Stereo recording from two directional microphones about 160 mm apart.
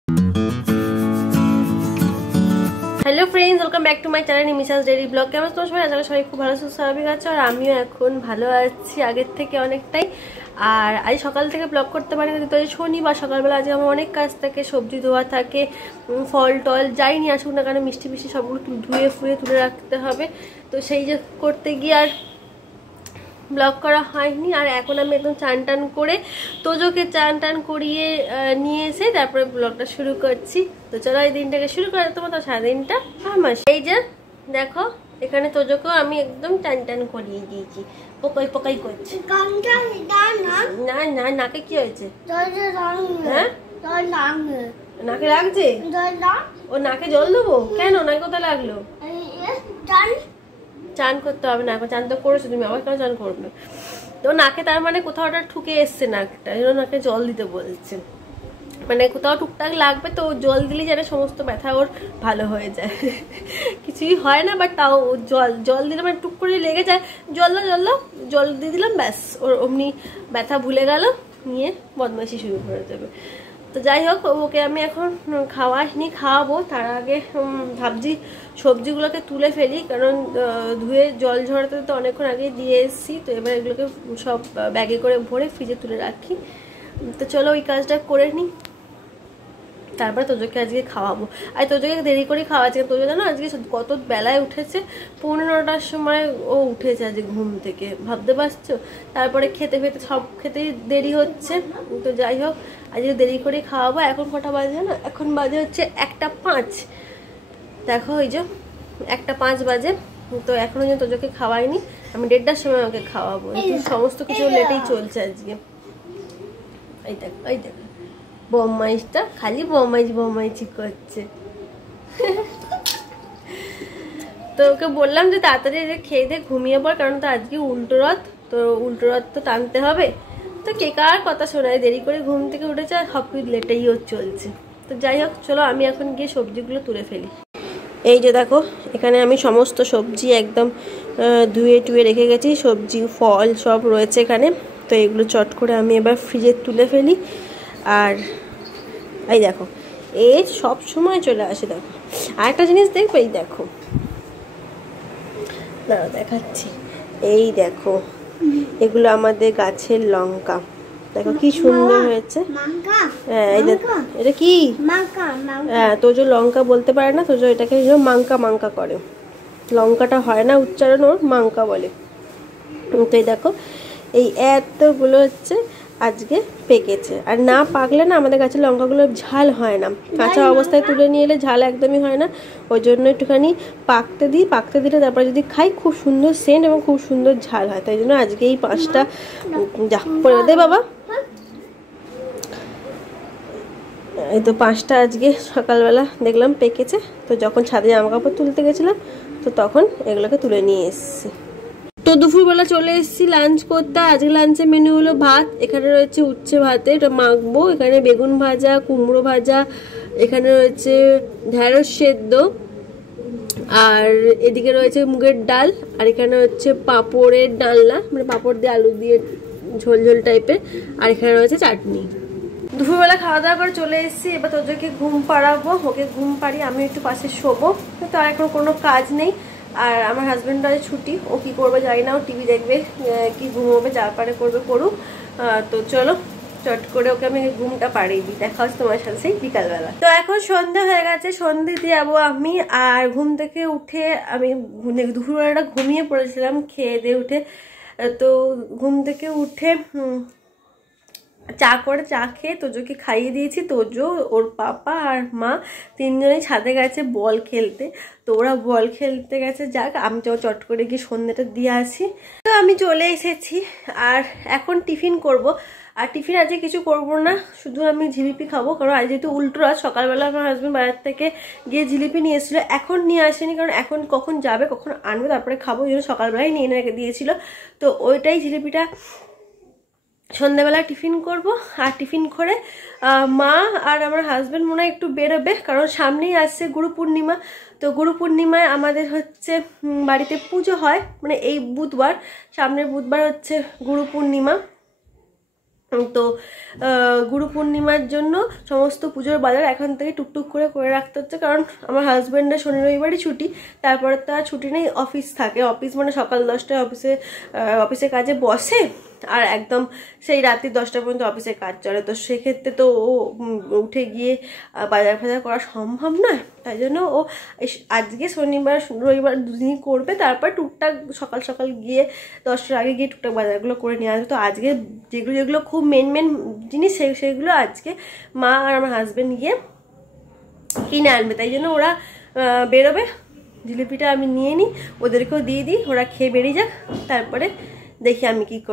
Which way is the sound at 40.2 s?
45° right (ahead or behind).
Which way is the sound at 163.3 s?
Centre (ahead or behind).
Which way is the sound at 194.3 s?
5° left (ahead or behind).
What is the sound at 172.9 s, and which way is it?
Speech, 5° left (ahead or behind).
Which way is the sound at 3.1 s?
10° right (ahead or behind).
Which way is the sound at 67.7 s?
15° right (ahead or behind).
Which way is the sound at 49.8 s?
30° right (ahead or behind).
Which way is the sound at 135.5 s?
10° right (ahead or behind).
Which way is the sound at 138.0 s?
5° right (ahead or behind).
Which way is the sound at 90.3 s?
15° right (ahead or behind).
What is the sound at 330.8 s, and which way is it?
A woman's voice, 15° right (ahead or behind).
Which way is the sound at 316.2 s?
15° right (ahead or behind).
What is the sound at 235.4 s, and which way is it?
A woman's voice, 15° right (ahead or behind).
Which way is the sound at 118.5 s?
15° left (ahead or behind).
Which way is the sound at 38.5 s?
5° right (ahead or behind).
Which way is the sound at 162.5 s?
40° right (ahead or behind).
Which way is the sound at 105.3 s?
Centre (ahead or behind).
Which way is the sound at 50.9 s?
5° right (ahead or behind).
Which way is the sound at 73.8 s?
10° right (ahead or behind).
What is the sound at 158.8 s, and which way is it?
Speech, centre (ahead or behind).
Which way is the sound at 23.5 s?
10° right (ahead or behind).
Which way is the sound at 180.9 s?
5° left (ahead or behind).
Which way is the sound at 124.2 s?
5° right (ahead or behind).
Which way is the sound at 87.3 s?
15° right (ahead or behind).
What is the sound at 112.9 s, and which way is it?
A woman's voice, 15° right (ahead or behind).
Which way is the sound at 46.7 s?
10° left (ahead or behind).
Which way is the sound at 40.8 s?
15° right (ahead or behind).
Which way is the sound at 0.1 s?
Centre (ahead or behind).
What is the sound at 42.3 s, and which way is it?
Child singing, 25° right (ahead or behind).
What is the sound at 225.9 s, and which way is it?
A woman's voice, 15° right (ahead or behind).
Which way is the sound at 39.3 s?
40° right (ahead or behind).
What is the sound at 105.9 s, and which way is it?
A woman's voice, 15° right (ahead or behind).